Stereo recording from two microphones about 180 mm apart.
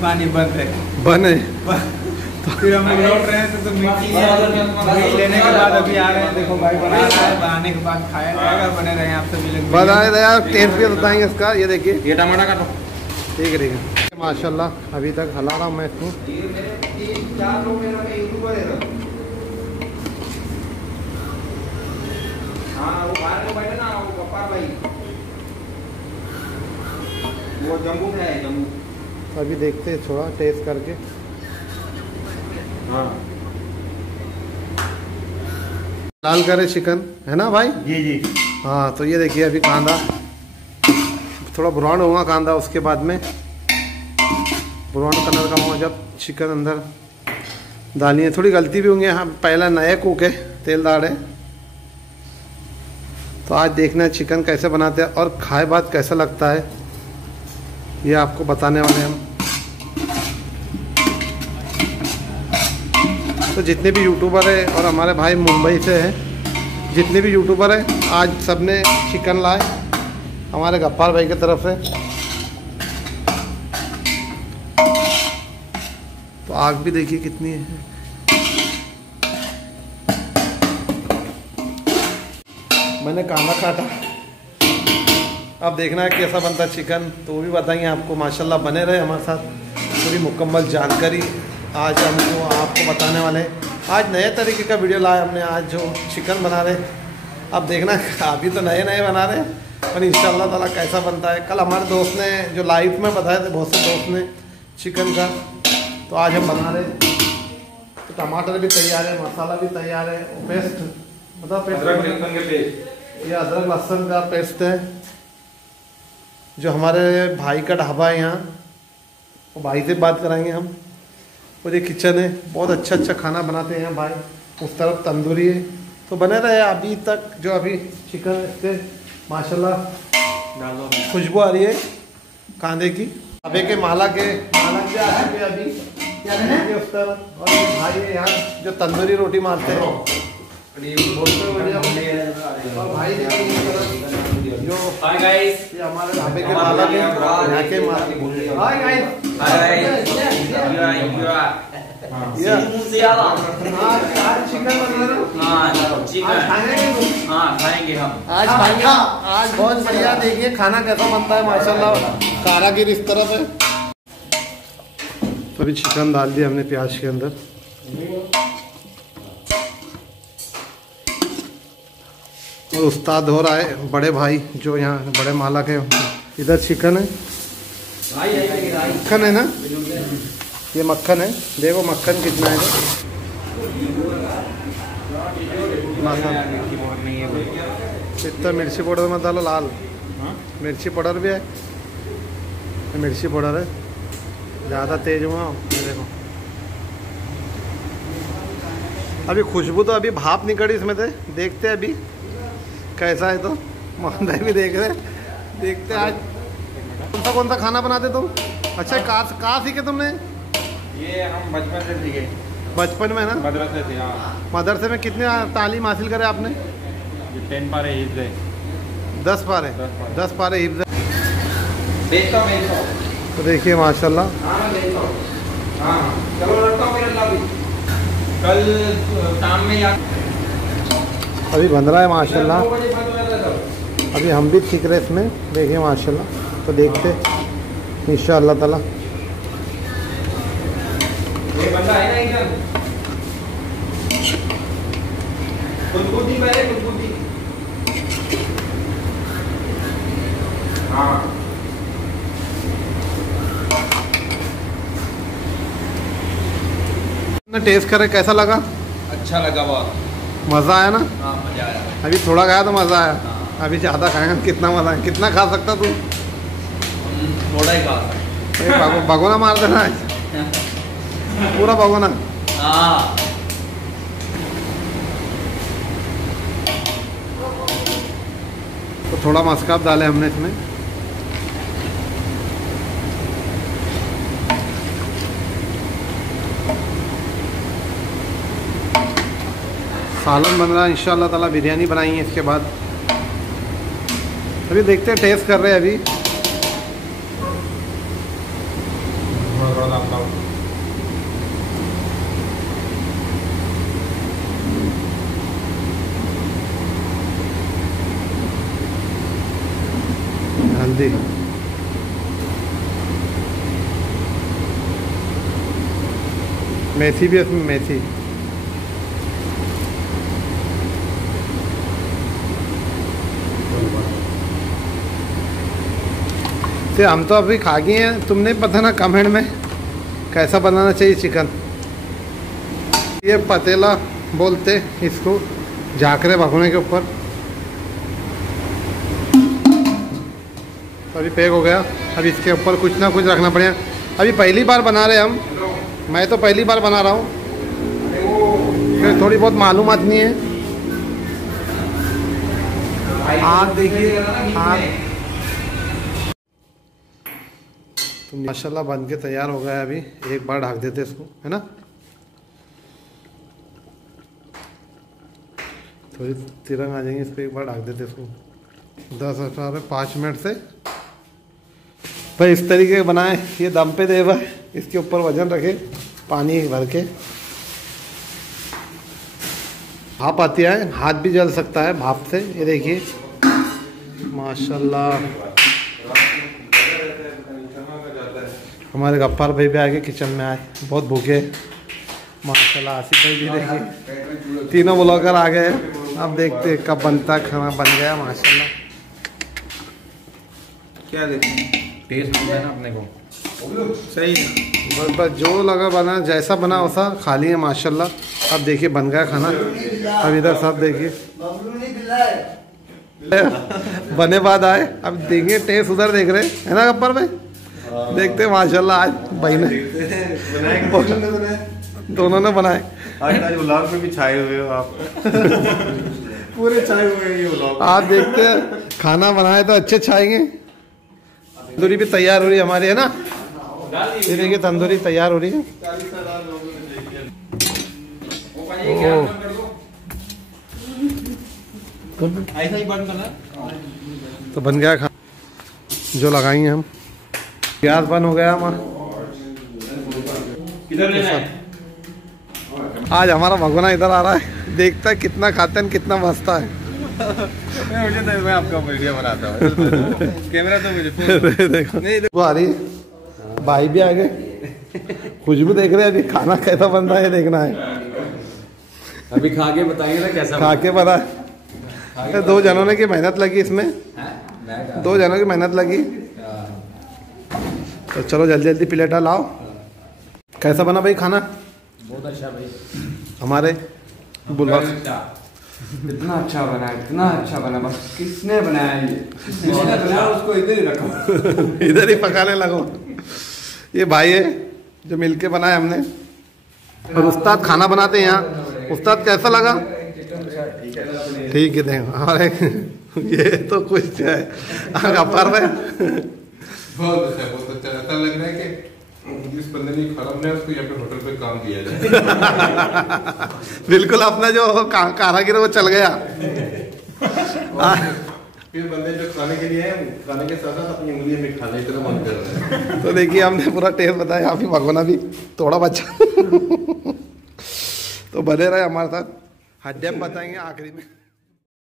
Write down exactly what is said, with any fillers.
पानी बंद है, बंद है। फिर हम लोग लौट रहे हैं तो, तो मीटिंग लेने के बाद अभी आ रहे हैं। देखो भाई बना रहा है, बनाने के बाद खाया जाएगा। बने रहे आप सभी लोग, बता रहे यार टेस्ट भी बताएंगे इसका। ये देखिए ये टमाटर काटो, ठीक है ठीक है। माशाल्लाह अभी तक हला रहा हूँ मैं इसको। हाँ वो बाहर में बैठे ना, वो गप्पार भाई, वो जम्मू में है, जम्मू। अभी देखते हैं थोड़ा टेस्ट करके। हाँ लाल करे चिकन है ना भाई? जी जी हाँ। तो ये देखिए अभी कांदा थोड़ा ब्राउन होगा, कांदा उसके बाद में ब्राउन कलर का होगा जब चिकन अंदर डालिए। थोड़ी गलती भी होंगी, हाँ पहला नए कुक है, तेल दार है। तो आज देखना है चिकन कैसे बनाते हैं और खाए बाद कैसा लगता है, ये आपको बताने वाले हम। तो जितने भी यूट्यूबर है और हमारे भाई मुंबई से हैं, जितने भी यूट्यूबर हैं आज सब ने चिकन लाए हमारे गप्पार भाई की तरफ से। तो आग भी देखिए कितनी है। मैंने कांदा काटा, अब देखना है कैसा बनता है चिकन, तो वो भी बताएंगे आपको। माशाल्लाह बने रहे हमारे साथ, पूरी मुकम्मल जानकारी आज हमको आपको बताने वाले हैं। आज नए तरीके का वीडियो लाया हमने, आज जो चिकन बना रहे। अब देखना अभी तो नए नए बना रहे हैं, पर इंशाल्लाह ताला कैसा बनता है। कल हमारे दोस्त ने जो लाइव में बताए थे, बहुत से दोस्त ने चिकन का, तो आज हम बना रहे हैं। तो टमाटर भी तैयार है, मसाला भी तैयार है, पेस्ट मतलब पेस्ट, ये अदरक लहसुन का पेस्ट है जो हमारे भाई का ढाबा है यहाँ, वो भाई से बात कराएंगे हम। और ये किचन है, बहुत अच्छा अच्छा खाना बनाते हैं भाई। उस तरफ तंदूरी है, तो बने रहे अभी तक। जो अभी चिकन इससे माशाल्लाह खुशबू आ रही है कांदे की। अबे के माला के माला के आ चुके अभी उस तरफ। और ये भाई है यहाँ जो तंदूरी रोटी मारते हैं, और भाई जो हाय गाइस, ये हमारे ढाबे के माला के यहाँ के माला। हाय गाइस, आज चिकन बना रहे हो? हाँ चिकन खाएंगे, हाँ खाएंगे हम आज खाएंगे आज बहुत बढ़िया। देखिए खाना कैसा बनता है माशाल्लाह, कारागिर इस तरफ है। तो अभी चिकन डाल दिया हमने प्याज के अंदर। और उस्ताद हो रहा है बड़े भाई जो यहाँ बड़े माला के। इधर चिकन है, मक्खन है ना, ये मक्खन है। देखो मक्खन कितना है। इतना मिर्ची पाउडर मत डालो, लाल मिर्ची पाउडर भी है, मिर्ची पाउडर है, ज़्यादा तेज हुआ। देखो अभी खुशबू तो अभी भाप निकली इसमें से, देखते हैं अभी कैसा है। तो मोहन भाई भी देख रहे, देखते आज कौन सा कौन सा खाना बनाते तुम? अच्छा कहाँ कहाँ सीखे तुमने? ये हम बचपन से सीखे। बचपन में ना मदरसे से? हाँ मदरसे में कितने तालीम हासिल करे आपने? टेन पारे हिफ्ज़ है। दस पारे दस पारे हिफ्ज़। तो देखिए माशाल्लाह कल शाम में अभी बन रहा है माशाल्लाह। अभी हम भी सीख रहे इसमें, देखिए माशाल्लाह। तो देखते इंशाअल्लाह ताला। ये बंदा है ना इधर, खुदबुदी पहले खुदबुदी। हाँ टेस्ट करे कैसा लगा? अच्छा लगा, बहुत मज़ा आया ना? हाँ मज़ा आया। अभी थोड़ा खाया तो मज़ा आया। हाँ। अभी ज़्यादा खाएंगे कितना मज़ा है? कितना खा सकता तू? थोड़ा ही खा सकता। भगोना मार देना पूरा भगोना। हाँ तो थोड़ा मस्काब डाले हमने इसमें। सालन बन रहा है इंशाअल्लाह ताला, बिरयानी बनाएंगे इसके बाद। अभी देखते हैं, टेस्ट कर रहे हैं अभी। हल्दी, मेथी भी इसमें, मेथी से हम तो अभी खा गए हैं। तुमने पता ना कमेंट में कैसा बनाना चाहिए चिकन। ये पतीला बोलते इसको, झाकरे भगोने के ऊपर। तो अभी पैक हो गया। अभी इसके ऊपर कुछ ना कुछ रखना पड़ेगा। अभी पहली बार बना रहे हम, मैं तो पहली बार बना रहा हूँ, फिर थोड़ी बहुत मालूमात नहीं है। आग देखिए, आग तो माशाल्लाह बन के तैयार हो गया। अभी एक बार ढक देते इसको, है ना। थोड़ी तिरंग आ जाएंगे इस पर, एक बार ढक देते इसको। दस अठारह पाँच मिनट से भाई इस तरीके के बनाए। ये दम पे दे भाई, इसके ऊपर वजन रखे पानी भर के। भाप आती है, हाथ भी जल सकता है भाप से। ये देखिए माशाल्लाह, हमारे गफ्फार भाई भी आगे किचन में आए, बहुत भूखे माशाल्लाह। आसिफ भाई भी देखिए, तीनों ब्लॉगर आ गए। अब देखते कब बनता खाना। बन गया माशाल्लाह। क्या देखते टेस्ट है ना अपने को, सही है। बस बस जो लगा बना, जैसा बना वैसा खा लिए माशाल्लाह। अब देखिए बन गया खाना। अब इधर सब देखिए बने बाद आए। अब देंगे टेस्ट, उधर देख रहे है ना गफ्फार भाई। देखते माशाल्लाह आज भाई ने दोनों ने बनाए। आज आज व्लॉग में भी छाए हुए हो आप पूरे छाए हुए हैं ये व्लॉग। आप देखते हैं खाना बनाए तो अच्छे छाएंगे। तंदूरी भी तैयार हो रही है हमारी, है ना। ये देखिए तंदूरी तैयार हो रही है। ऐसा ही बंद करना। तो बन गया खाना जो लगाएंगे हम। प्याज बन हो गया हमारा। किधर लेना है? आज हमारा भगोना इधर आ रहा है, देखता है कितना खाते हैं, कितना मस्ता है। मुझे तो मैं आपका वीडियो बनाता हूँ कैमरा तो मुझे देखो नहीं देखो आ रही है। भाई भी आ गए, खुशबू देख रहे हैं। अभी खाना कैसा बन रहा है देखना है। अभी खा के बताएंगे ना कैसा खा के पता है। दो जनों ने की मेहनत लगी इसमें, दो जनों की मेहनत लगी। तो चलो जल्दी जल्दी प्लेटा लाओ। कैसा बना भाई खाना? बहुत अच्छा भाई। हमारे बुलवा इतना अच्छा बना, इतना अच्छा बना। बस किसने बनाया ये? किसने बनाया उसको इधर ही रखो इधर ही पकाने लगो। ये भाई है जो मिलके बनाया हमने। और उस्ताद खाना बनाते हैं यहाँ। उस्ताद कैसा लगा? ठीक है देख हमारे ये तो कुछ है। गफ्फार भाई बहुत अच्छा, बहुत अच्छा। ऐसा लग रहा है कि जिस बंदे ने खराब है उसको यहाँ पे होटल पे काम दिया जाए। बिल्कुल अपना जो कारागिर वो चल गया। फिर बंदे जो खाने के लिए है, खाने के साथ साथ अपनी उंगलियों में खाने इतना मन कर रहा है। तो देखिए हमने पूरा टेस्ट बताया। यहाँ भी भगोना भी थोड़ा बच्चा तो बने रहे हमारे साथ। हड्डियाँ बताएंगे आखिरी में।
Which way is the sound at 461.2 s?
Centre (ahead or behind).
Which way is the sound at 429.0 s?
50° left (ahead or behind).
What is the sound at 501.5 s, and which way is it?
A man's voice, 5° right (ahead or behind).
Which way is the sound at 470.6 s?
20° right (ahead or behind).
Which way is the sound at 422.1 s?
5° left (ahead or behind).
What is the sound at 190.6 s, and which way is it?
A man's voice, centre (ahead or behind).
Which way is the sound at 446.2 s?
10° left (ahead or behind).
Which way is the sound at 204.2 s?
10° right (ahead or behind).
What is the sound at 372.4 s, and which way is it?
A man's voice, 5° right (ahead or behind).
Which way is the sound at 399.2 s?
Centre (ahead or behind).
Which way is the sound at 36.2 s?
5° right (ahead or behind).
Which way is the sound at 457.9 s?
10° left (ahead or behind).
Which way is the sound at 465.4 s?
30° right (ahead or behind).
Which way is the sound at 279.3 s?
Centre (ahead or behind).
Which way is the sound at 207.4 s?
5° right (ahead or behind).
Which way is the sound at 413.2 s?
Centre (ahead or behind).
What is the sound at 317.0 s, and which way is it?
Speech, 5° right (ahead or behind).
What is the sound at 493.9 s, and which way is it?
A man's voice, centre (ahead or behind).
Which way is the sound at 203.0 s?
5° left (ahead or behind).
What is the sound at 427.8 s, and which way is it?
Speech, 20° left (ahead or behind).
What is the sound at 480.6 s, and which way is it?
Speech, 10° right (ahead or behind).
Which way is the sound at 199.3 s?
10° left (ahead or behind).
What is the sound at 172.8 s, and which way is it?
A man's voice, centre (ahead or behind).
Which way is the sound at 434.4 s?
5° right (ahead or behind).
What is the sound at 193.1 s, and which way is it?
A man's voice, centre (ahead or behind).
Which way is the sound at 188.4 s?
Centre (ahead or behind).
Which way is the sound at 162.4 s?
45° left (ahead or behind).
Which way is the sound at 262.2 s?
Centre (ahead or behind).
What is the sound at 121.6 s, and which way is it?
A man's voice, centre (ahead or behind).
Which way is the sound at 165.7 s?
5° left (ahead or behind).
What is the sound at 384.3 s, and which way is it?
A man's voice, 5° left (ahead or behind).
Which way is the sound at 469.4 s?
30° right (ahead or behind).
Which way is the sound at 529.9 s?
5° right (ahead or behind).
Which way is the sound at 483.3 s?
10° right (ahead or behind).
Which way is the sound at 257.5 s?
Centre (ahead or behind).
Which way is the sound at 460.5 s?
75° left (ahead or behind).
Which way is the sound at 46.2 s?
5° right (ahead or behind).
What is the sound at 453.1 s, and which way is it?
Speech, 10° left (ahead or behind).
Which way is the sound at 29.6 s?
15° right (ahead or behind).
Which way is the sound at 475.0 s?
Centre (ahead or behind).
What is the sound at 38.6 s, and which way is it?
Dishes, centre (ahead or behind).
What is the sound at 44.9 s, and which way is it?
A man's voice, 10° right (ahead or behind).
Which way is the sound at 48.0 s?
5° right (ahead or behind).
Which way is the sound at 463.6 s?
25° right (ahead or behind).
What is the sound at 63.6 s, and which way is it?
A man's voice, 5° right (ahead or behind).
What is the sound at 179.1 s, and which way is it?
A man's voice, 5° right (ahead or behind).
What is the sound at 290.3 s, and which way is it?
A man's voice, centre (ahead or behind).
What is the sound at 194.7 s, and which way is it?
A man's voice, 5° left (ahead or behind).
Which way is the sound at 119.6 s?
5° left (ahead or behind).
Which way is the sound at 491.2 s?
10° right (ahead or behind).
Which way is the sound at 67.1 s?
10° right (ahead or behind).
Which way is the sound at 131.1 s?
5° right (ahead or behind).